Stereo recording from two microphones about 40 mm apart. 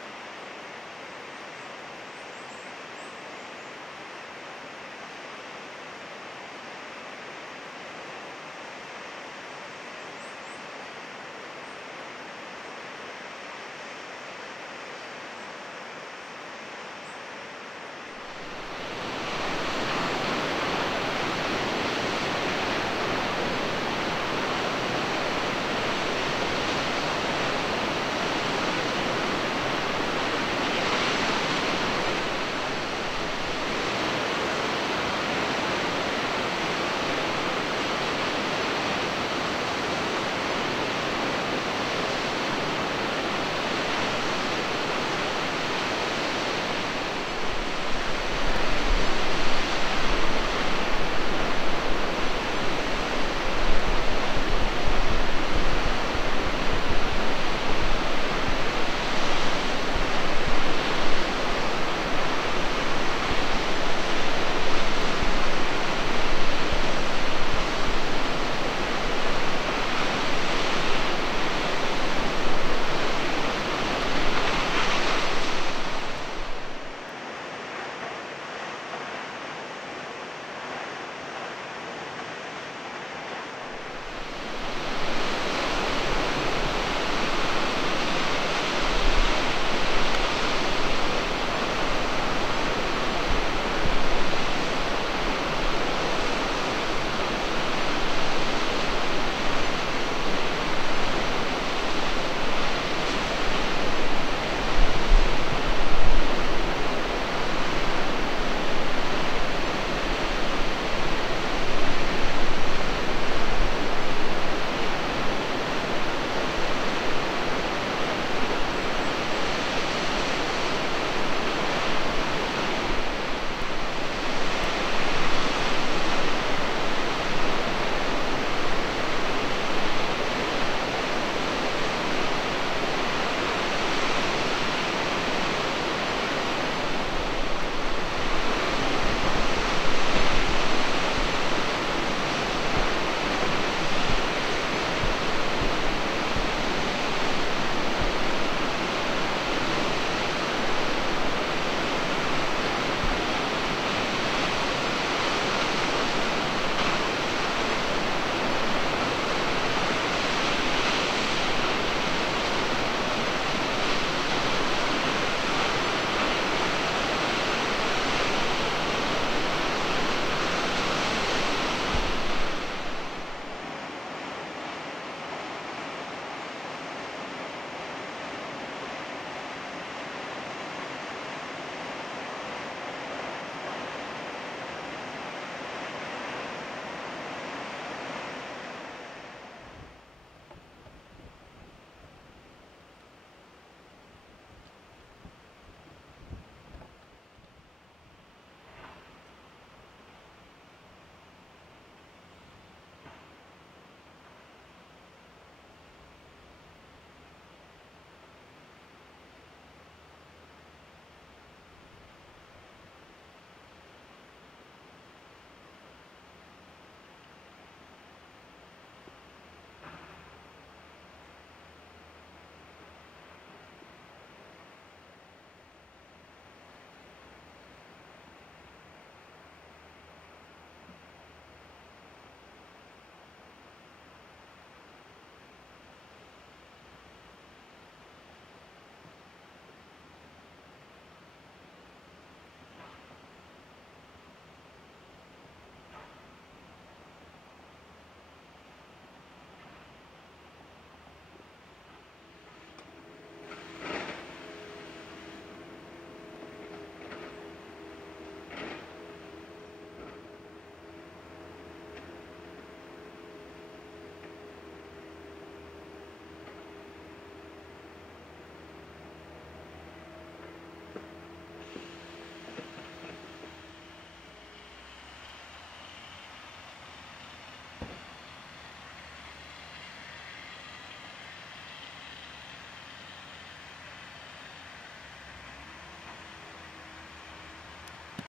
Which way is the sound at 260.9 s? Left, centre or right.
Centre.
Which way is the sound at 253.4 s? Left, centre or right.
Left.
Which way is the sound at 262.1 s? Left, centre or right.
Centre.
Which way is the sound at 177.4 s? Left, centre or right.
Centre.